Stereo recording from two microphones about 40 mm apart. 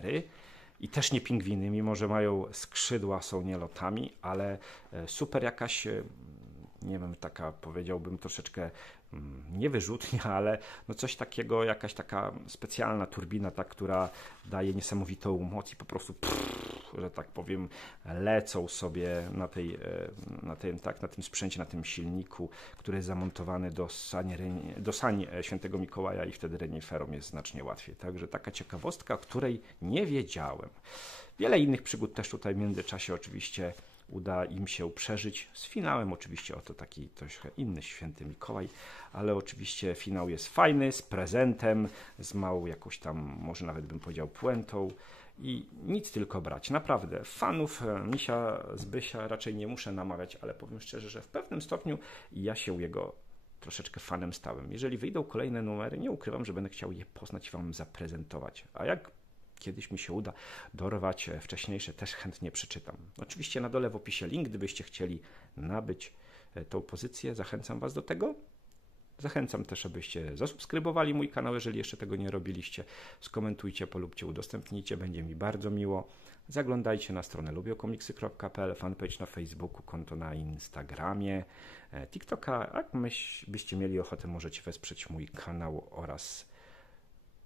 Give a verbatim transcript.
I też nie pingwiny, mimo że mają skrzydła, są nielotami, ale super jakaś, nie wiem, taka powiedziałbym troszeczkę nie wyrzutnia, ale no coś takiego, jakaś taka specjalna turbina, ta, która daje niesamowitą moc i po prostu, pff, że tak powiem, lecą sobie na, tej, na, tym, tak, na tym sprzęcie, na tym silniku, który jest zamontowany do sań, do sań Świętego Mikołaja i wtedy reniferom jest znacznie łatwiej. Także taka ciekawostka, o której nie wiedziałem. Wiele innych przygód też tutaj w międzyczasie oczywiście uda im się przeżyć. Z finałem oczywiście oto taki troszkę inny Święty Mikołaj, ale oczywiście finał jest fajny, z prezentem, z małą jakąś tam, może nawet bym powiedział, puentą i nic tylko brać. Naprawdę, fanów Misia Zbysia raczej nie muszę namawiać, ale powiem szczerze, że w pewnym stopniu ja się jego troszeczkę fanem stałem. Jeżeli wyjdą kolejne numery, nie ukrywam, że będę chciał je poznać i wam zaprezentować. A jak kiedyś mi się uda dorwać wcześniejsze, też chętnie przeczytam. Oczywiście na dole w opisie link, gdybyście chcieli nabyć tą pozycję, zachęcam was do tego. Zachęcam też, abyście zasubskrybowali mój kanał, jeżeli jeszcze tego nie robiliście. Skomentujcie, polubcie, udostępnijcie, będzie mi bardzo miło. Zaglądajcie na stronę lubiokomiksy kropka p l, fanpage na Facebooku, konto na Instagramie, TikToka. Jak byście mieli ochotę, możecie wesprzeć mój kanał oraz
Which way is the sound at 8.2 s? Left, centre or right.
Left.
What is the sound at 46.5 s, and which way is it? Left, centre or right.
Speech, left.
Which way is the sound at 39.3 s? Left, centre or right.
Centre.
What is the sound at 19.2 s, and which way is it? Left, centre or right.
Speech, left.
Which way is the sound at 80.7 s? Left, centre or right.
Left.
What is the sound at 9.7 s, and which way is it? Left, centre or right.
Speech, right.